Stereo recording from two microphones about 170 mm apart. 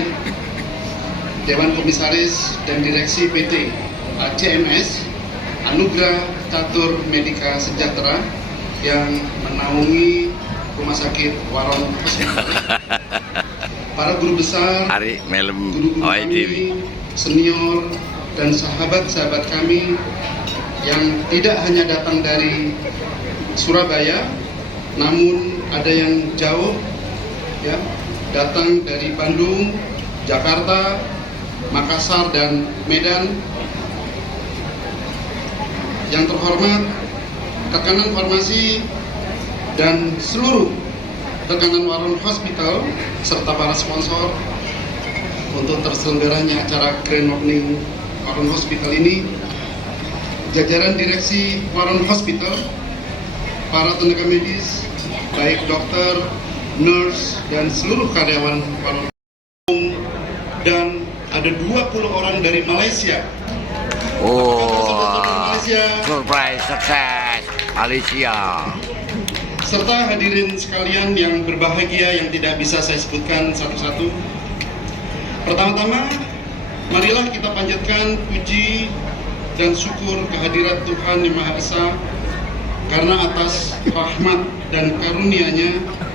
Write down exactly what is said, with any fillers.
Dewan Komisaris dan Direksi P T C M S, Anugrah Catur Medika Sejahtera yang menaungi Rumah Sakit Waron Kesehatan, para guru besar, guru-guru kami, senior, dan sahabat-sahabat kami yang tidak hanya datang dari Surabaya, namun ada yang jauh, ya, datang dari Bandung, Jakarta, Makassar, dan Medan. Yang terhormat Tekanan Farmasi dan seluruh Tekanan Waron Hospital serta para sponsor untuk terselenggaranya acara Grand Opening Waron Hospital ini, jajaran direksi Waron Hospital, para tenaga medis, baik dokter, nurse, dan seluruh karyawan Waron, dan ada dua puluh orang dari Malaysia. Oh, Malaysia, surprise sukses Malaysia. Serta hadirin sekalian yang berbahagia yang tidak bisa saya sebutkan satu-satu. Pertama-tama, marilah kita panjatkan puji dan syukur kehadirat Tuhan Yang Maha Esa, karena atas rahmat dan karunia-Nya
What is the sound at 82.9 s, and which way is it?
A woman's voice, 35° left (ahead or behind).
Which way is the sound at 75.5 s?
40° left (ahead or behind).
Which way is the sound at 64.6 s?
15° right (ahead or behind).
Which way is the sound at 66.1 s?
10° right (ahead or behind).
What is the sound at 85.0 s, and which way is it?
Speech, 80° left.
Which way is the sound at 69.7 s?
35° left (ahead or behind).